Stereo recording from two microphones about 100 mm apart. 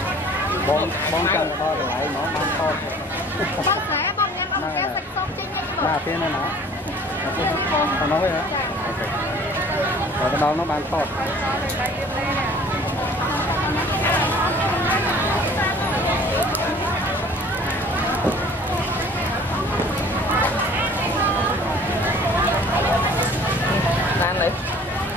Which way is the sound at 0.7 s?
20° left (ahead or behind).